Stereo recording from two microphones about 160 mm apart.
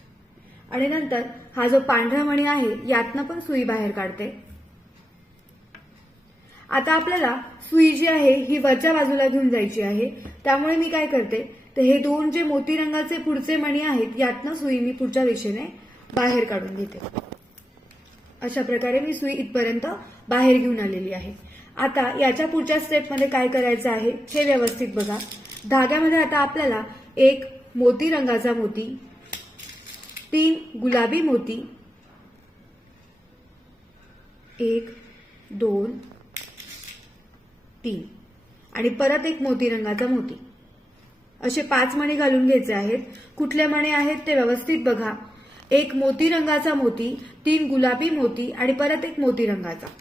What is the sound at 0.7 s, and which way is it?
A woman's voice, 10° left (ahead or behind).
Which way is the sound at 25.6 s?
15° left (ahead or behind).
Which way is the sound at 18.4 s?
10° left (ahead or behind).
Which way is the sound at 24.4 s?
Centre (ahead or behind).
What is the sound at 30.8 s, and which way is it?
A woman's voice, 10° left (ahead or behind).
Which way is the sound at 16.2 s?
20° left (ahead or behind).